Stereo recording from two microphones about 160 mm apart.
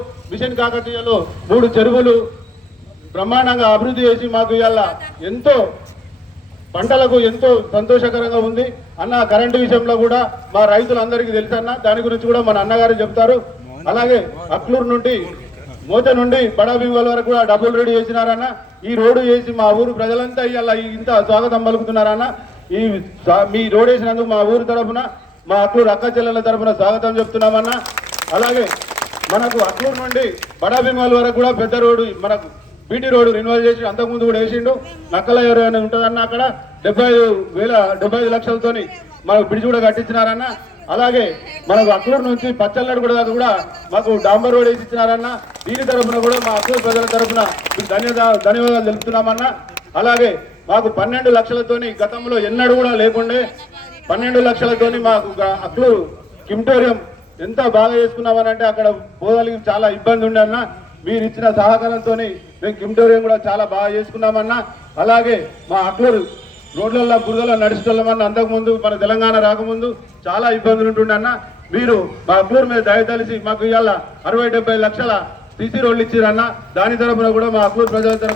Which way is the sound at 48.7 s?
30° left (ahead or behind).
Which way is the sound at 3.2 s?
30° left (ahead or behind).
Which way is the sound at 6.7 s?
30° left (ahead or behind).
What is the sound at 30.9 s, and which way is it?
A man's voice, 35° left (ahead or behind).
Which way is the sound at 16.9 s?
30° left (ahead or behind).